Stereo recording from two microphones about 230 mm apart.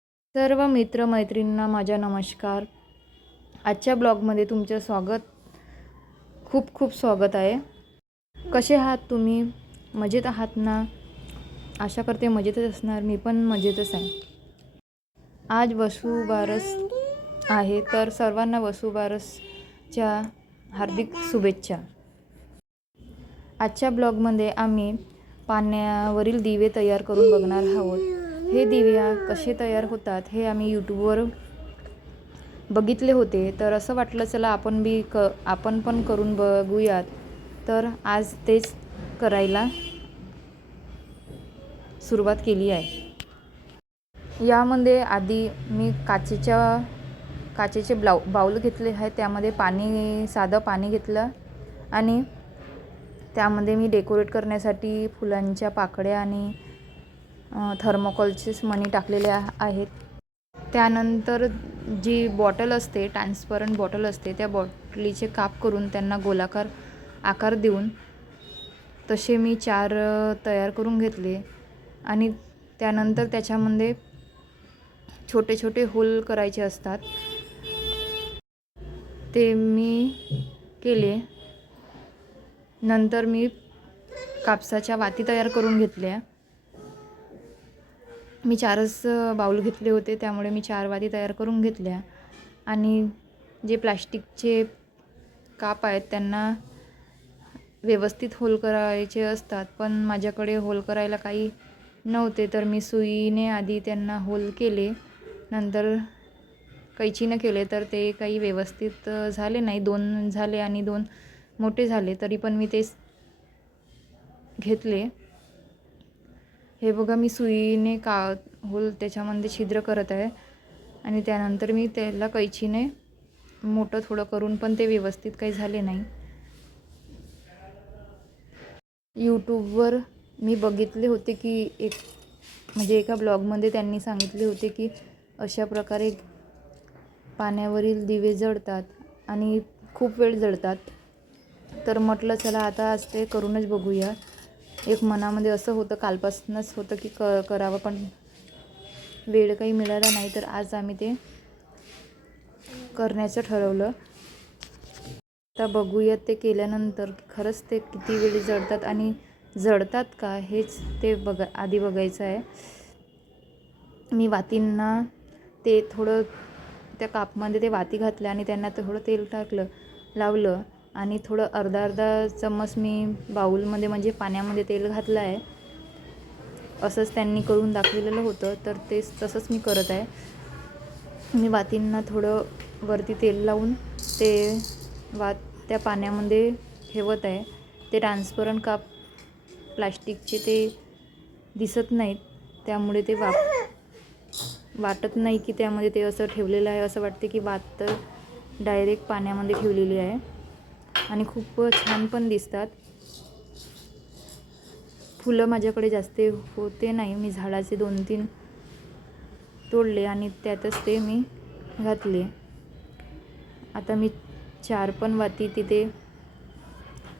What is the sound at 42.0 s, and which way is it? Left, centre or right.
Speech, centre.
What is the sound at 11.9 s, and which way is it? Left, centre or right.
A woman's voice, centre.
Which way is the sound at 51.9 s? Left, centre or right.
Centre.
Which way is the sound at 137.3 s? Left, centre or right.
Centre.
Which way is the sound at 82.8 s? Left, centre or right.
Centre.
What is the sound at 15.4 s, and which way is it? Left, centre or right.
A woman's voice, centre.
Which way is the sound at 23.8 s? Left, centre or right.
Centre.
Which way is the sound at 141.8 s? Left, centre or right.
Centre.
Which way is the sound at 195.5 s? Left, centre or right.
Centre.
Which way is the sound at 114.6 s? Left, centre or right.
Centre.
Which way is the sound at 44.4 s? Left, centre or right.
Centre.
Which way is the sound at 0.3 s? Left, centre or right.
Centre.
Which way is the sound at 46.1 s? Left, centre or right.
Centre.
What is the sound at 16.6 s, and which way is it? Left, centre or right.
A child's voice, centre.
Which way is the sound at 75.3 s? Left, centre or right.
Centre.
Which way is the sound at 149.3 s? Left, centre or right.
Centre.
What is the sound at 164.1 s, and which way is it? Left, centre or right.
Speech, centre.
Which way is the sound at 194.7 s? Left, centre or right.
Centre.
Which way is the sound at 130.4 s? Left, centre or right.
Centre.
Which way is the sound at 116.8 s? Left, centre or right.
Centre.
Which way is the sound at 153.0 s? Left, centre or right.
Centre.